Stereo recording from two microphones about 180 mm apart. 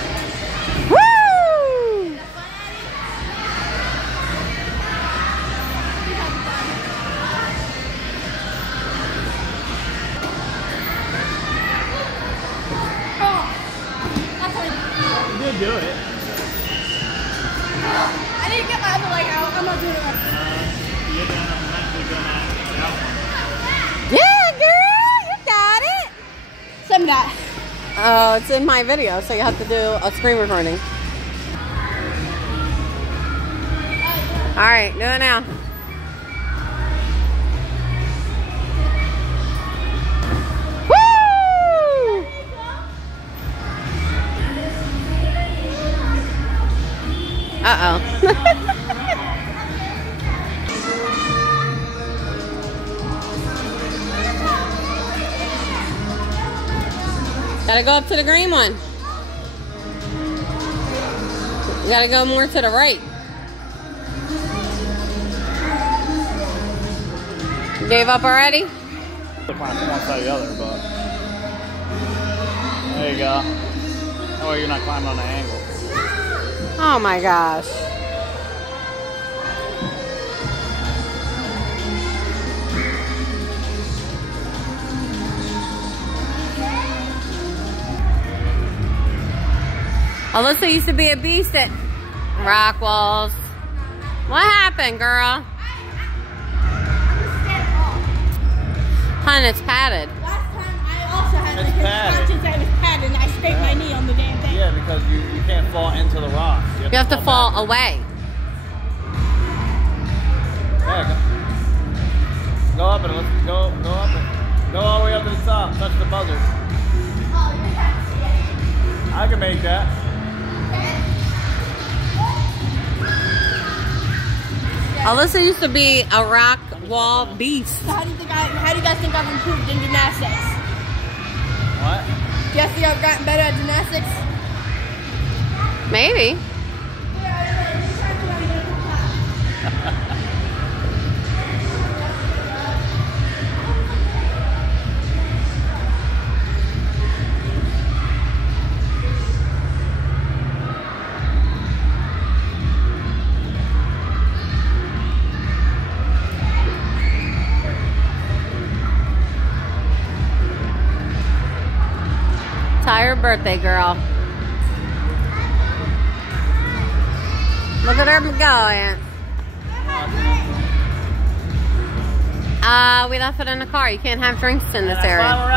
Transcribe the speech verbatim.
Woo! You did do it. I didn't get my other leg out. I'm not doing it right now. Uh, you're gonna eventually gonna get out one. Yeah, girl, you got it. Send me that. Oh, uh, it's in my video, so you have to do a screen recording. All right, do it now. Uh-oh. Gotta go up to the green one. You gotta go more to the right. You gave up already? One side or the other, but there you go. Oh, you're not climbing on the angle. Oh my gosh. Alyssa used to be a beast at Rockwalls. What happened, girl? Hun, it's padded. Last time I also had like a conscience that it was padded and I scraped yeah. my knee on the damn thing. Yeah, because you, you can't fall into the rocks. You have, you have to, to fall, fall away. Yeah, go, go up and let's go go up and go all the way up to the top. Touch the buzzers. Oh, you have to see it. I can make that. Alyssa used to be a rock wall beast. So how do you think I, how do you guys think I've improved in gymnastics? What? Do you guys think I've gotten better at gymnastics? Maybe. Tired birthday girl. Look at her going. Uh, we left it in the car. You can't have drinks in this area.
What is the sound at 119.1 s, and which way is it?
Speech, 15° left (ahead or behind).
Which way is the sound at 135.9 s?
5° right (ahead or behind).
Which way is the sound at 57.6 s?
30° left (ahead or behind).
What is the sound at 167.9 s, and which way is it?
A woman's voice, 15° left (ahead or behind).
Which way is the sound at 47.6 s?
5° left (ahead or behind).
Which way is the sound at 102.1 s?
30° left (ahead or behind).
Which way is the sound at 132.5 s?
50° left (ahead or behind).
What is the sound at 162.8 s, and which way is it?
A woman's voice, 10° right (ahead or behind).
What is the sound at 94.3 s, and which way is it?
A woman's voice, 5° left (ahead or behind).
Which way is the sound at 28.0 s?
15° left (ahead or behind).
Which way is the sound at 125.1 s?
15° left (ahead or behind).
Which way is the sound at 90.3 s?
10° left (ahead or behind).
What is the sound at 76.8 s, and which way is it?
Speech, centre (ahead or behind).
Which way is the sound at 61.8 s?
30° left (ahead or behind).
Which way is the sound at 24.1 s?
15° left (ahead or behind).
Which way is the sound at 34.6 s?
10° left (ahead or behind).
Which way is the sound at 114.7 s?
10° left (ahead or behind).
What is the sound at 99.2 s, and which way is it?
A woman's voice, centre (ahead or behind).